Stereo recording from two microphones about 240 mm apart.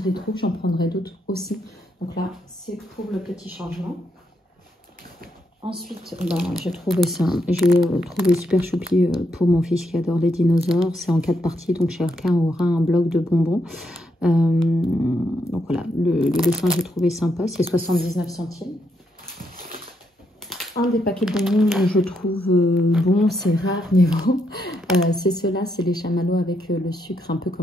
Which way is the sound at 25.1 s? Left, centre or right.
Centre.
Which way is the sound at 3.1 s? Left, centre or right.
Centre.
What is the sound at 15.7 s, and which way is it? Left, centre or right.
Speech, centre.